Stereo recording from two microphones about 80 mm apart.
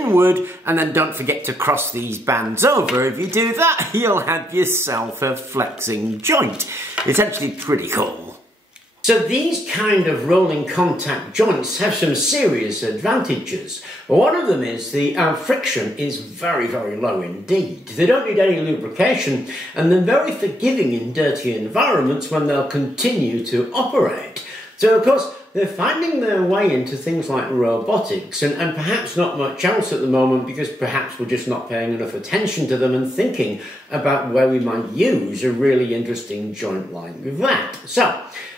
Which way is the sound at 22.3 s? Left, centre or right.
Centre.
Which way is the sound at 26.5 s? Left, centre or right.
Centre.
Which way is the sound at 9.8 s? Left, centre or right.
Centre.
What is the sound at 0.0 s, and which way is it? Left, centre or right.
Speech, right.